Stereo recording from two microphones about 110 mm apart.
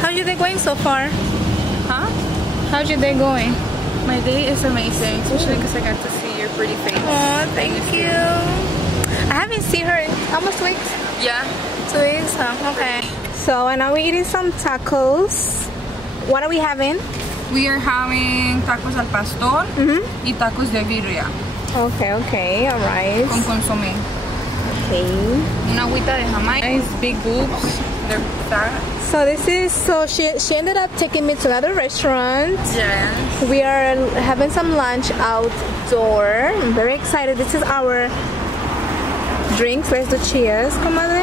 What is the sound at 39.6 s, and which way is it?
Speech, 20° left (ahead or behind).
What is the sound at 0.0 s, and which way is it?
Speech, 15° left (ahead or behind).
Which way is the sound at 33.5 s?
5° left (ahead or behind).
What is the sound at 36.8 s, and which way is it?
A woman's voice, 30° left (ahead or behind).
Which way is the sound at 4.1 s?
15° right (ahead or behind).